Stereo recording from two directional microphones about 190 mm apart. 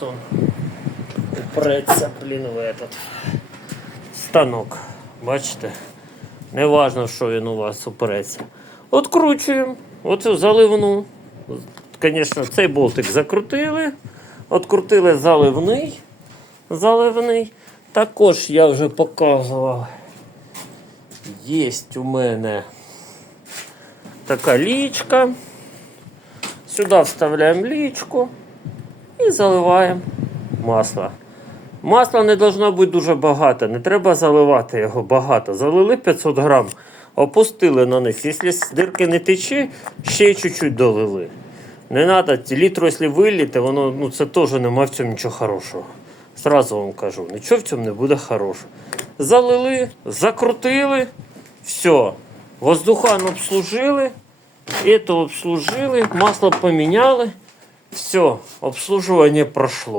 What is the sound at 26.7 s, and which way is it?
A man's voice, centre (ahead or behind).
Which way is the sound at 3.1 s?
35° left (ahead or behind).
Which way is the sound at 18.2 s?
25° left (ahead or behind).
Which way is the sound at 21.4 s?
20° right (ahead or behind).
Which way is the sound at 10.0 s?
Centre (ahead or behind).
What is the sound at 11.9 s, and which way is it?
Speech, 5° left (ahead or behind).